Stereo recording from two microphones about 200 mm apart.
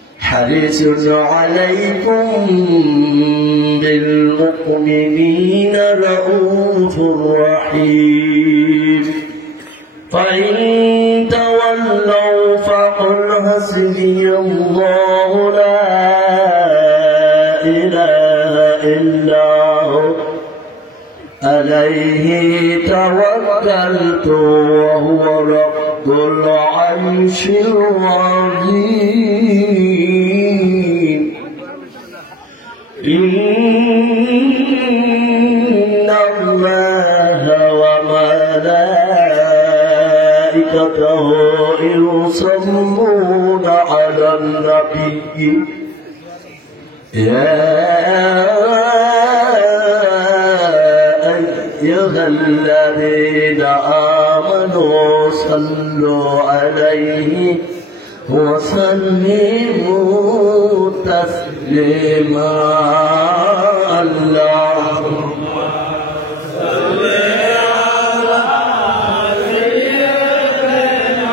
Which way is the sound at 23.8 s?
55° left (ahead or behind).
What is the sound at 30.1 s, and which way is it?
Mantra, 55° left (ahead or behind).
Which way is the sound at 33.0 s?
35° left (ahead or behind).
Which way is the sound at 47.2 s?
55° right (ahead or behind).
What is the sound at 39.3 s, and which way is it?
Carnatic music, 20° left (ahead or behind).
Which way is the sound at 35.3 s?
55° left (ahead or behind).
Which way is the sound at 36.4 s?
15° left (ahead or behind).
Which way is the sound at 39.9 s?
30° left (ahead or behind).